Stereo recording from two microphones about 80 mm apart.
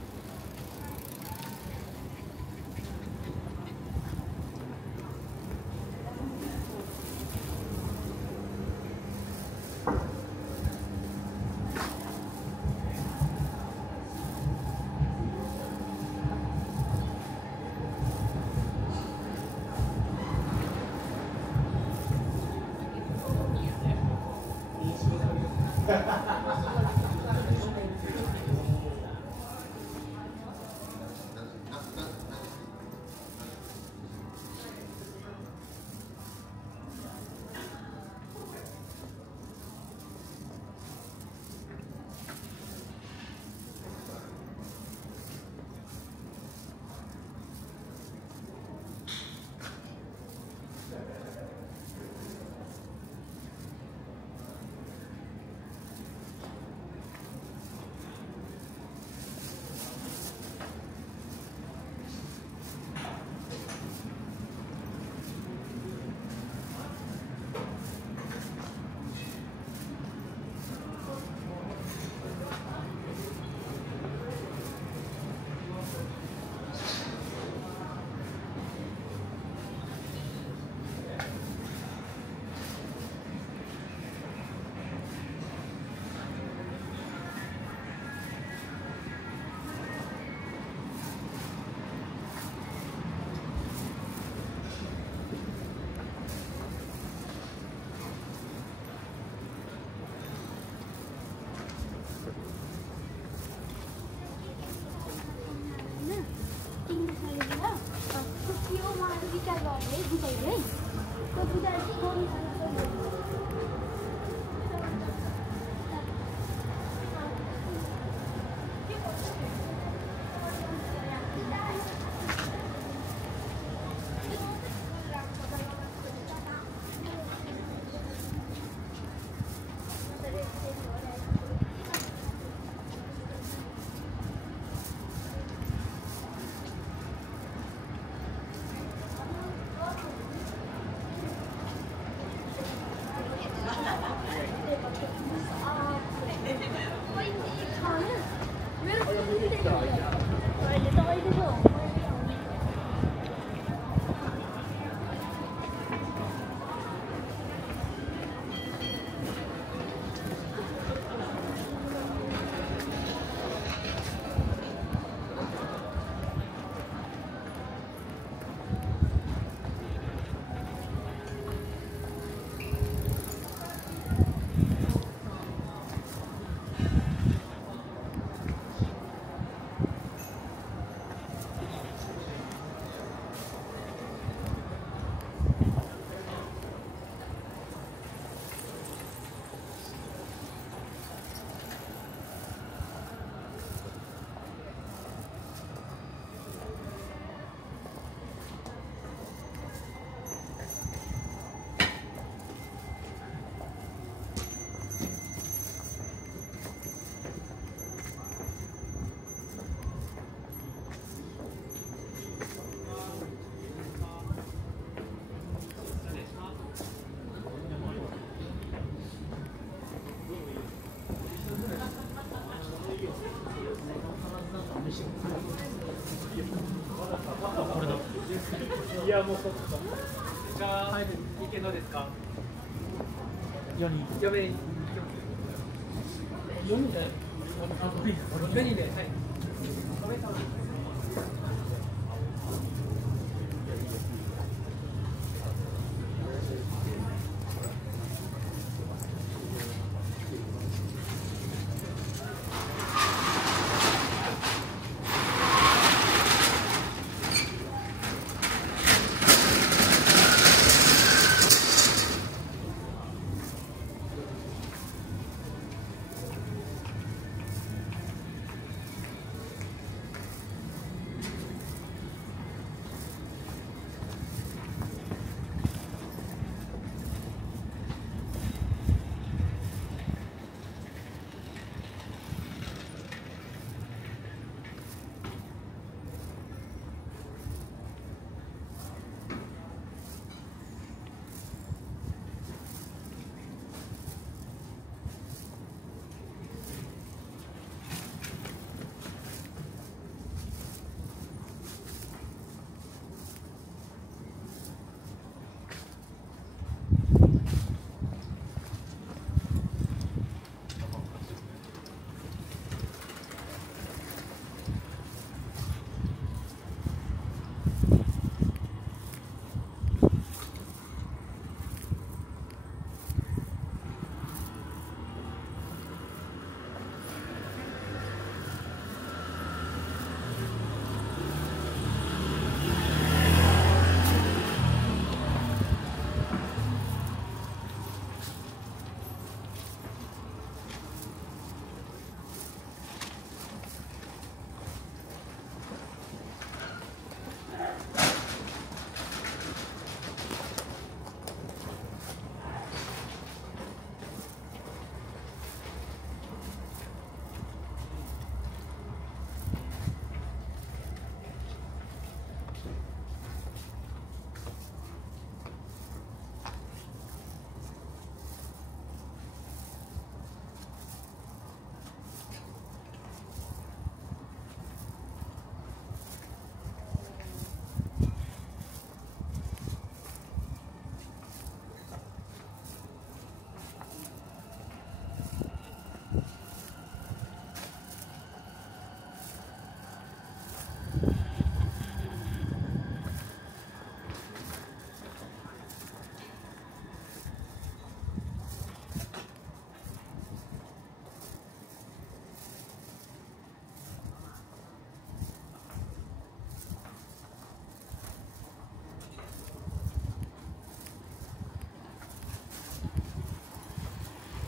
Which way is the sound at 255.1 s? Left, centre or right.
Right.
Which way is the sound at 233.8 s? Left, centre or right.
Left.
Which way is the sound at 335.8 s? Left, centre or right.
Centre.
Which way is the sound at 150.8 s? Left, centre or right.
Centre.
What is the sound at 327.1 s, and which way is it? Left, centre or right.
Music, left.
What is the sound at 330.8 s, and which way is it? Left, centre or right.
Vehicle, left.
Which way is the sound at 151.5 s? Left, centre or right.
Centre.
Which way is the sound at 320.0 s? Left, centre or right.
Centre.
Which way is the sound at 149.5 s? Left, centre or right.
Left.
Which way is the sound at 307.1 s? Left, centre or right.
Centre.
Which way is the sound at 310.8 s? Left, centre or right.
Centre.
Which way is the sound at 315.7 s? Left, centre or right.
Centre.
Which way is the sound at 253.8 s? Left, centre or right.
Right.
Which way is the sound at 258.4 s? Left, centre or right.
Right.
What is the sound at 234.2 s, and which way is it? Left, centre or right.
Speech, left.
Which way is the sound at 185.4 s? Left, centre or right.
Centre.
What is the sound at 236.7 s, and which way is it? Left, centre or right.
Speech, left.